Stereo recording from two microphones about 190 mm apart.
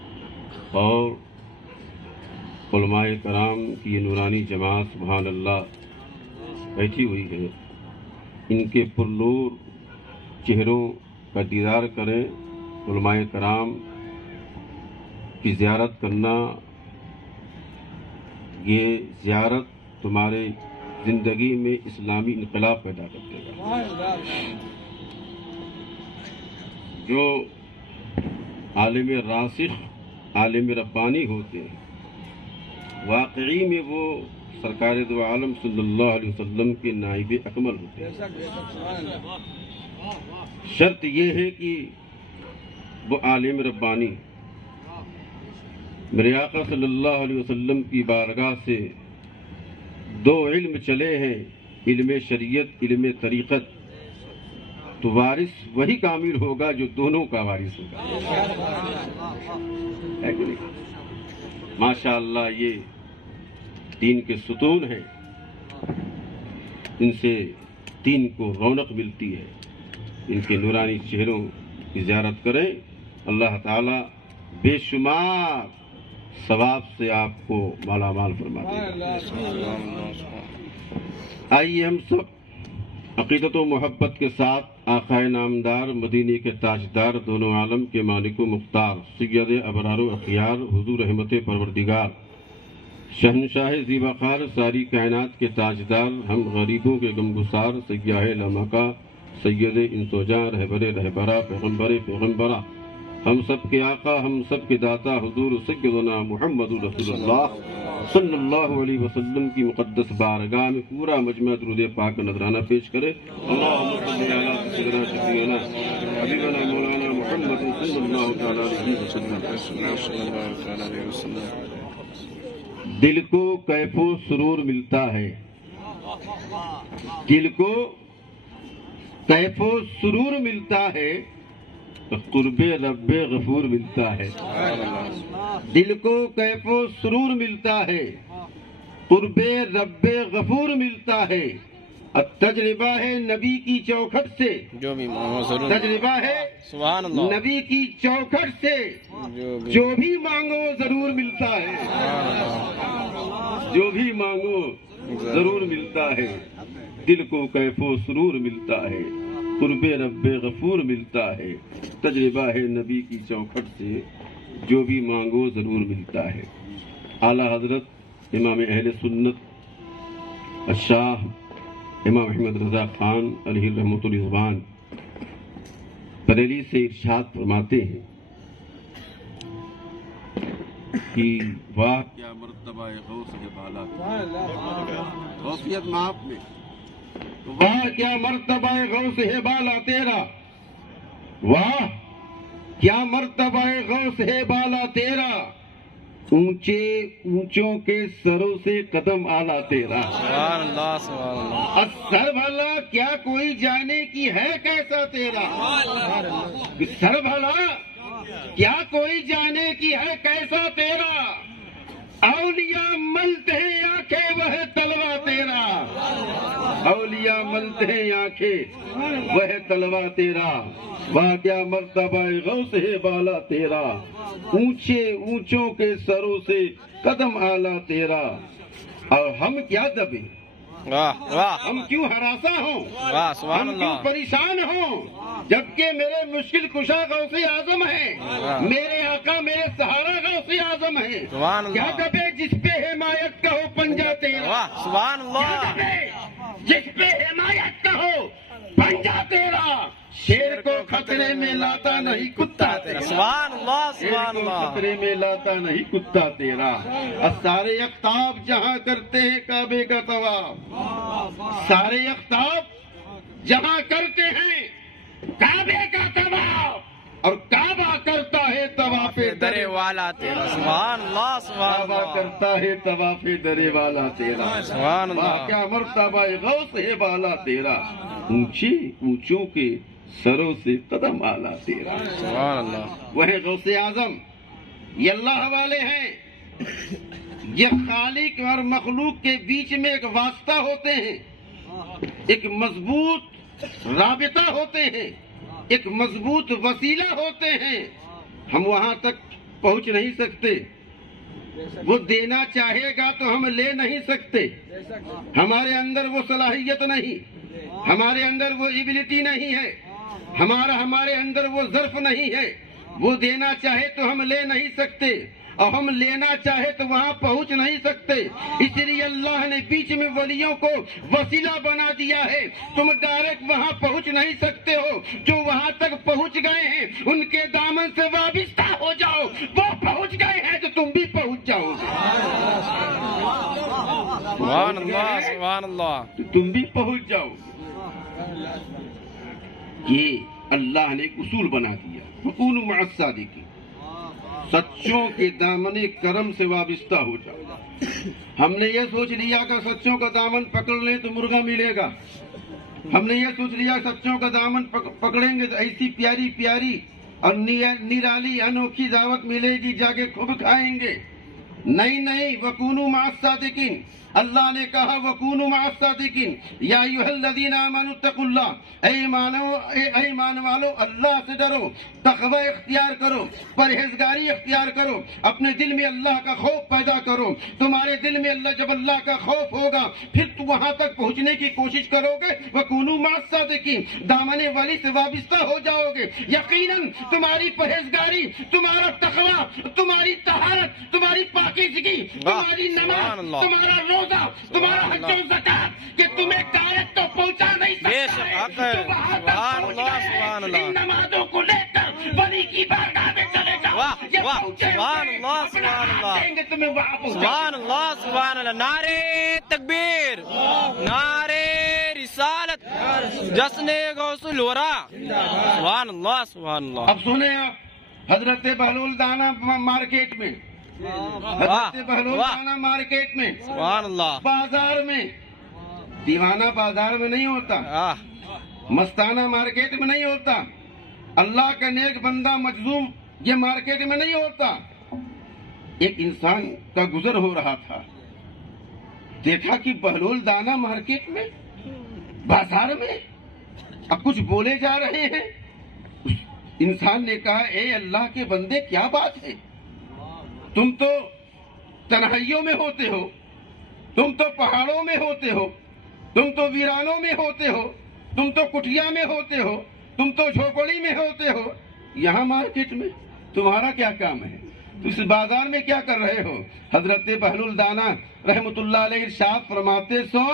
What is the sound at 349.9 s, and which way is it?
Speech, 30° left (ahead or behind).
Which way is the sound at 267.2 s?
45° left (ahead or behind).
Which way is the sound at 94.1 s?
40° left (ahead or behind).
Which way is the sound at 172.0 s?
40° left (ahead or behind).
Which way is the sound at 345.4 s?
35° left (ahead or behind).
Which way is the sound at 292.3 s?
45° left (ahead or behind).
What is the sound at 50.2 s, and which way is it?
A man's voice, 40° left (ahead or behind).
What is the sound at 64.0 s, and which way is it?
A man's voice, 40° left (ahead or behind).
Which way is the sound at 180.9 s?
40° left (ahead or behind).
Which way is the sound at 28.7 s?
40° left (ahead or behind).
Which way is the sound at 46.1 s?
40° left (ahead or behind).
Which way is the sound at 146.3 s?
25° right (ahead or behind).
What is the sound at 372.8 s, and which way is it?
A man's voice, 30° left (ahead or behind).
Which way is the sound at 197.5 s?
45° left (ahead or behind).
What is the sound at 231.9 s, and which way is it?
Speech, 45° left (ahead or behind).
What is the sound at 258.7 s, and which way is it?
Speech, 45° left (ahead or behind).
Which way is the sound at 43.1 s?
40° left (ahead or behind).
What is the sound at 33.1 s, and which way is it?
Speech, 40° left (ahead or behind).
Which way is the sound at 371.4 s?
25° left (ahead or behind).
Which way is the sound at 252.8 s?
10° right (ahead or behind).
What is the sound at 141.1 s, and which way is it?
A man's voice, 45° left (ahead or behind).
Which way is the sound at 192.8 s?
45° left (ahead or behind).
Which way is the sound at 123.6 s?
45° left (ahead or behind).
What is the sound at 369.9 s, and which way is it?
Speech, 45° left (ahead or behind).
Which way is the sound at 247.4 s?
45° left (ahead or behind).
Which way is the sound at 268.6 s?
45° left (ahead or behind).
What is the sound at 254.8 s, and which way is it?
A man's voice, 40° left (ahead or behind).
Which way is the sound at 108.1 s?
25° left (ahead or behind).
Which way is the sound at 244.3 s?
20° right (ahead or behind).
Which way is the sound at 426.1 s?
45° left (ahead or behind).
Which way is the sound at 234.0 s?
45° left (ahead or behind).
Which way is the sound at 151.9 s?
60° right (ahead or behind).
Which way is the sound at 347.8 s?
50° left (ahead or behind).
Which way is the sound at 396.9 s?
50° left (ahead or behind).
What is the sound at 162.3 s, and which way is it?
A man's voice, 50° left (ahead or behind).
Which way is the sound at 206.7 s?
45° left (ahead or behind).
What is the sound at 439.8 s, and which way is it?
A man's voice, 25° left (ahead or behind).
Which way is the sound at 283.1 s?
40° left (ahead or behind).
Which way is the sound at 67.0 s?
35° left (ahead or behind).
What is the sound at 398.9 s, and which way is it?
A man's voice, 50° left (ahead or behind).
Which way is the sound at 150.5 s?
40° left (ahead or behind).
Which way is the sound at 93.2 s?
40° left (ahead or behind).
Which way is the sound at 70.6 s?
40° left (ahead or behind).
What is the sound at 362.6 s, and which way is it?
Speech, 45° left (ahead or behind).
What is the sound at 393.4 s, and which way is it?
A man's voice, 45° left (ahead or behind).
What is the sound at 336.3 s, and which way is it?
Speech, 40° left (ahead or behind).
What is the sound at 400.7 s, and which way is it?
Music, 40° left (ahead or behind).